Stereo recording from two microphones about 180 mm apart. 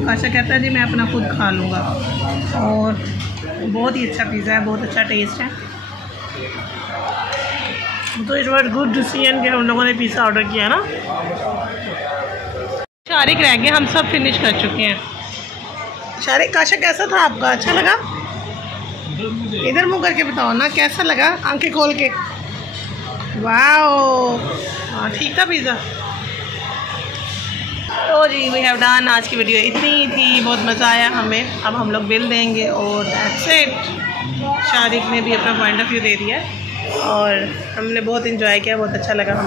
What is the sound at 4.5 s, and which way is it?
Speech, 20° right (ahead or behind).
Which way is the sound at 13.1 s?
5° right (ahead or behind).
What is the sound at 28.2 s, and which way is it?
Speech, 5° right (ahead or behind).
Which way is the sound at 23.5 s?
15° right (ahead or behind).